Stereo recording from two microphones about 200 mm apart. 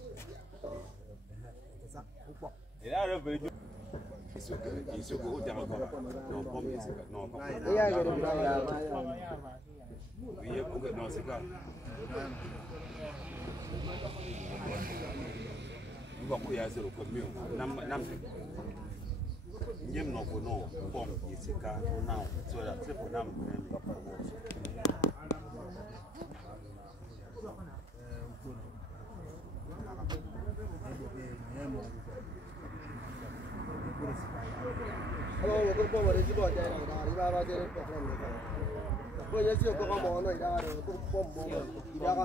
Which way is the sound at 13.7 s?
20° right (ahead or behind).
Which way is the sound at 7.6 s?
10° left (ahead or behind).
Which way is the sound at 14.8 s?
50° right (ahead or behind).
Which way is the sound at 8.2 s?
10° right (ahead or behind).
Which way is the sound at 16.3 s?
5° left (ahead or behind).